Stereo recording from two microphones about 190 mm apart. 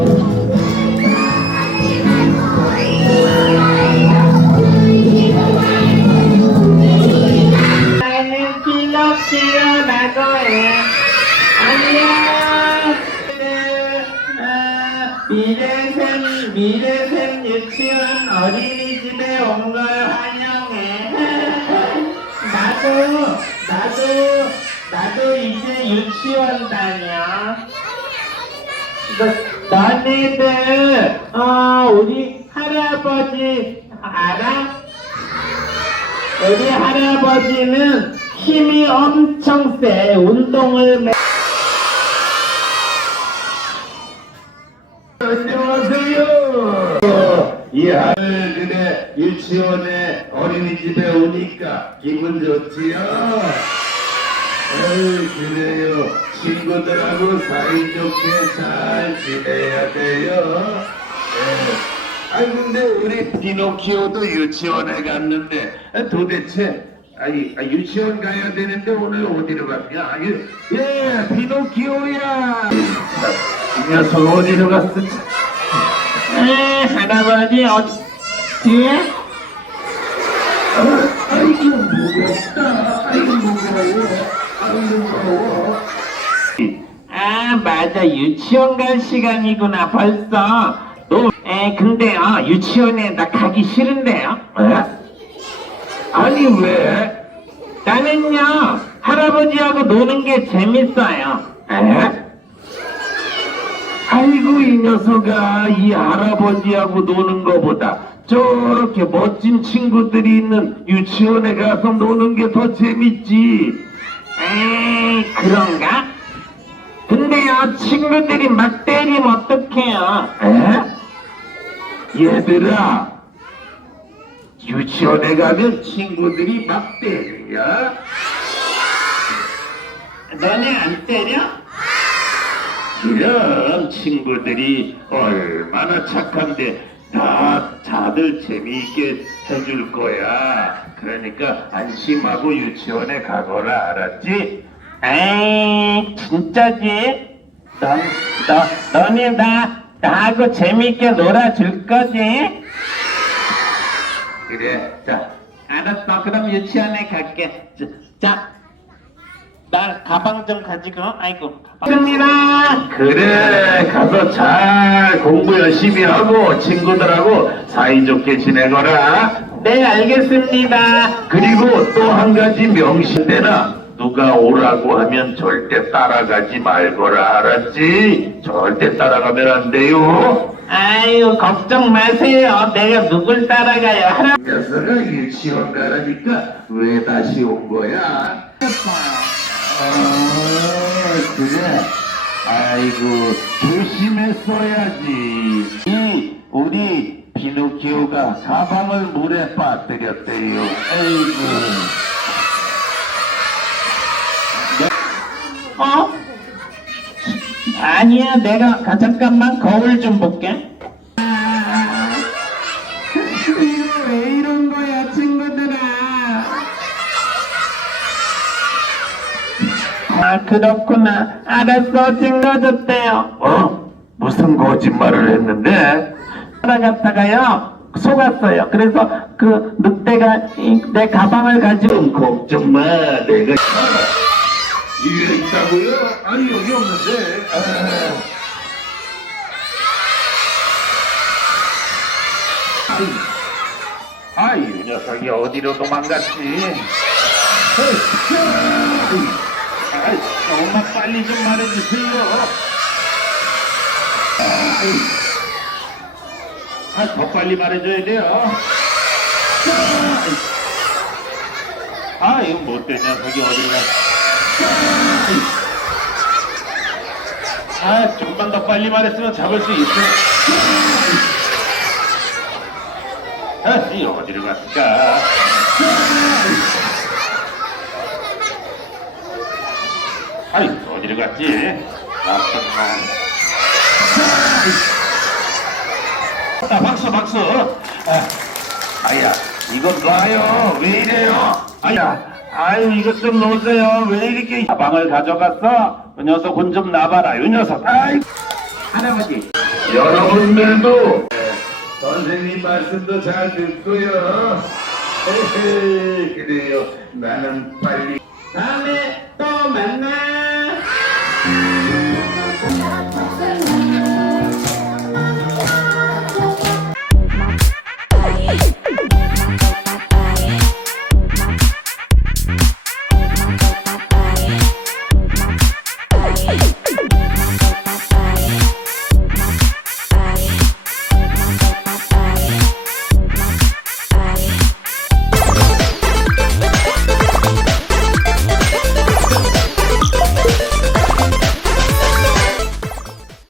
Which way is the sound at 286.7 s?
35° left (ahead or behind).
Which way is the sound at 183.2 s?
5° left (ahead or behind).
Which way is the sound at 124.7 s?
10° left (ahead or behind).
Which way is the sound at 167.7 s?
5° left (ahead or behind).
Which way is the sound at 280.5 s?
30° left (ahead or behind).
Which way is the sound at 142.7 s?
20° left (ahead or behind).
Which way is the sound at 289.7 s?
20° left (ahead or behind).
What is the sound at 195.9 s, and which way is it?
A man's voice, 25° left (ahead or behind).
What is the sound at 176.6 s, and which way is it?
Speech, 5° left (ahead or behind).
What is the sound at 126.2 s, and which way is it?
Speech, 65° left (ahead or behind).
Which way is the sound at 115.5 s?
5° left (ahead or behind).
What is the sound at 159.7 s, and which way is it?
A man's voice, 30° left (ahead or behind).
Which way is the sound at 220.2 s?
Centre (ahead or behind).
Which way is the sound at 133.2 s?
45° left (ahead or behind).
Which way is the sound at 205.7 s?
Centre (ahead or behind).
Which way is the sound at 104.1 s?
5° left (ahead or behind).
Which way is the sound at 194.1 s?
50° left (ahead or behind).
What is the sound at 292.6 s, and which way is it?
A man's voice, centre (ahead or behind).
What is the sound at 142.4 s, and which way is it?
A man's voice, 35° left (ahead or behind).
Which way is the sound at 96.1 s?
5° left (ahead or behind).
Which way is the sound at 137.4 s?
45° left (ahead or behind).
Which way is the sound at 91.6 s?
5° left (ahead or behind).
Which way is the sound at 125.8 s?
35° left (ahead or behind).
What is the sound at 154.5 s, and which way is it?
Speech, 65° left (ahead or behind).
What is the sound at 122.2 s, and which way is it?
Speech, 5° left (ahead or behind).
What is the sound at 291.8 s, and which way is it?
Speech, 40° left (ahead or behind).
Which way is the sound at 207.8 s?
Centre (ahead or behind).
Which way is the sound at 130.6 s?
45° left (ahead or behind).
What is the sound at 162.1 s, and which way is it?
A man's voice, 5° left (ahead or behind).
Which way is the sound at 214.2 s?
60° left (ahead or behind).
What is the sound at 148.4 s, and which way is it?
Speech, centre (ahead or behind).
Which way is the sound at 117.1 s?
5° left (ahead or behind).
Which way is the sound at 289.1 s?
20° left (ahead or behind).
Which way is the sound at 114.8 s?
5° left (ahead or behind).